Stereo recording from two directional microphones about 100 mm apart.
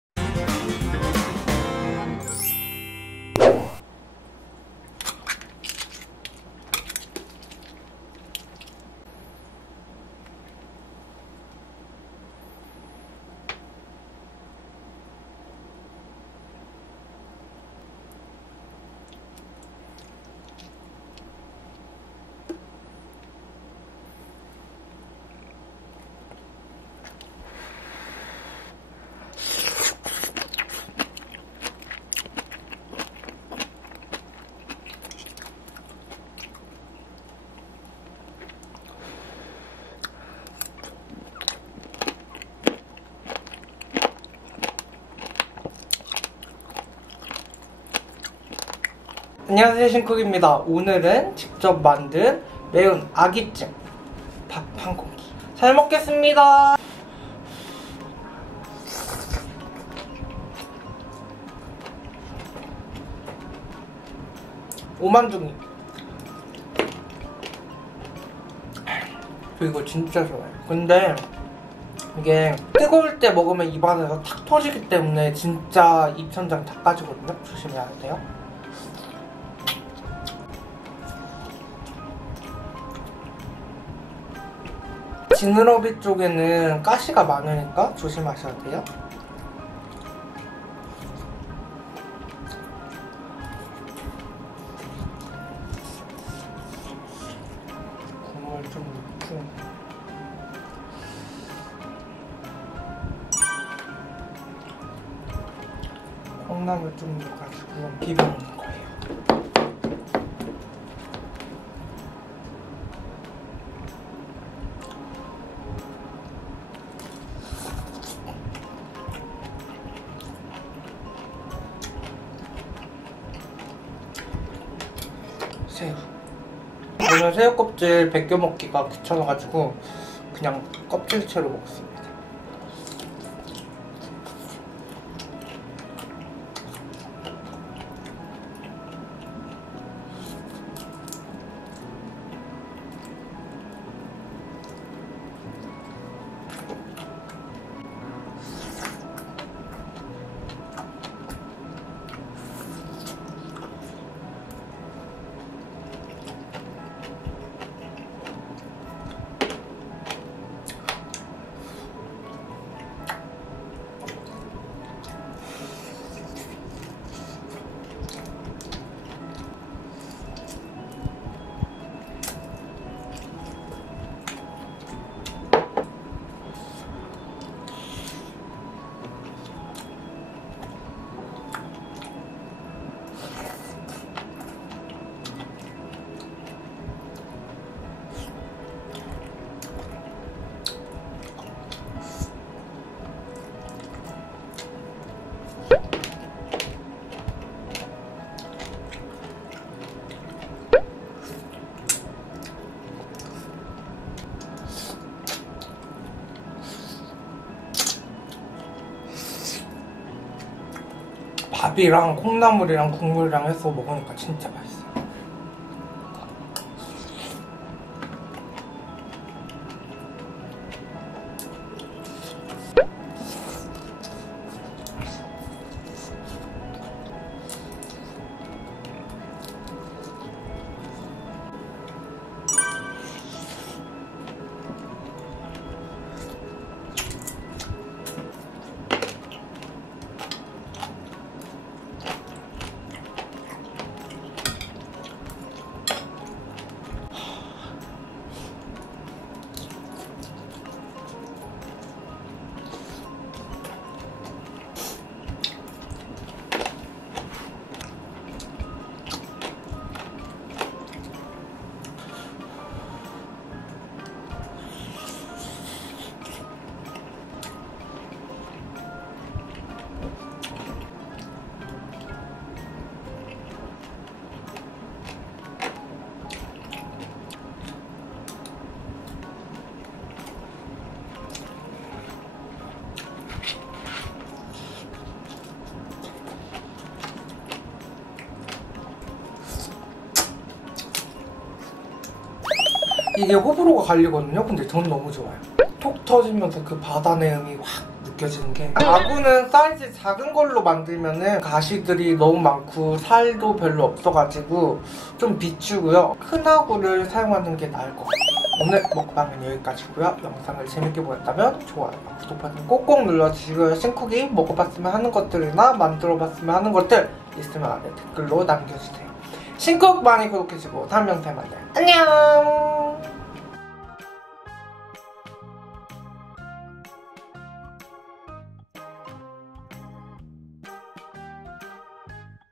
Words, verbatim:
안녕하세요, 신쿡입니다. 오늘은 직접 만든 매운 아귀찜 밥 한 공기 잘 먹겠습니다. 오만둥이 저 이거 진짜 좋아해요. 근데 이게 뜨거울 때 먹으면 입안에서 탁 터지기 때문에 진짜 입천장 다 까지거든요. 조심해야 돼요. 지느러미 쪽에는 가시가 많으니까 조심하셔야 돼요. 국물 좀 넣고 콩나물 좀 넣어가지고 비벼 먹는 거예요. 새우. 저는 새우 껍질 벗겨 먹기가 귀찮아가지고 그냥 껍질채로 먹습니다. 밥이랑 콩나물이랑 국물이랑 해서 먹으니까 진짜 맛있어요. 이게 호불호가 갈리거든요. 근데 전 너무 좋아요. 톡 터지면서 그 바다 내음이 확 느껴지는 게, 아구는 사이즈 작은 걸로 만들면은 가시들이 너무 많고 살도 별로 없어가지고 좀 비추고요. 큰 아구를 사용하는 게 나을 것 같아요. 오늘 먹방은 여기까지고요. 영상을 재밌게 보셨다면 좋아요, 구독 버튼 꼭꼭 눌러주시고요. 신쿡이 먹어봤으면 하는 것들이나 만들어봤으면 하는 것들 있으면 아래 댓글로 남겨주세요. 신쿡 많이 구독해주고 다음 영상에 만나요. 안녕.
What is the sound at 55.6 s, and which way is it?
Speech, 5° left (ahead or behind).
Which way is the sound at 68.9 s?
Centre (ahead or behind).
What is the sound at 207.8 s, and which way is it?
Camera, centre (ahead or behind).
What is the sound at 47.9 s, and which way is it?
Biting, 20° left (ahead or behind).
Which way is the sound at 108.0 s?
15° left (ahead or behind).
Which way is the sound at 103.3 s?
Centre (ahead or behind).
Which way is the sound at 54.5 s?
5° left (ahead or behind).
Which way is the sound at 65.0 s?
Centre (ahead or behind).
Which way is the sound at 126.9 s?
Centre (ahead or behind).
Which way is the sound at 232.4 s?
Centre (ahead or behind).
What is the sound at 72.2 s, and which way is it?
Speech, 5° left (ahead or behind).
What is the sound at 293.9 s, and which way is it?
Speech, 5° left (ahead or behind).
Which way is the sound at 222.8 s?
Centre (ahead or behind).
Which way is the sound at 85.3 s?
Centre (ahead or behind).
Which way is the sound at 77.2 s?
15° left (ahead or behind).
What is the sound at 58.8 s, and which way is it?
Music, 10° left (ahead or behind).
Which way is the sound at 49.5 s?
5° left (ahead or behind).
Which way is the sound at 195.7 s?
Centre (ahead or behind).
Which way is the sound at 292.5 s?
Centre (ahead or behind).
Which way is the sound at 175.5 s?
15° right (ahead or behind).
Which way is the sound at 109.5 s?
15° left (ahead or behind).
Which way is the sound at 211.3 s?
5° left (ahead or behind).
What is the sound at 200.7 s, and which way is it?
Drip, centre (ahead or behind).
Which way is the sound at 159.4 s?
Centre (ahead or behind).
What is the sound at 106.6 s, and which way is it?
Speech, 5° right (ahead or behind).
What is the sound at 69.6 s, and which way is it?
Speech, centre (ahead or behind).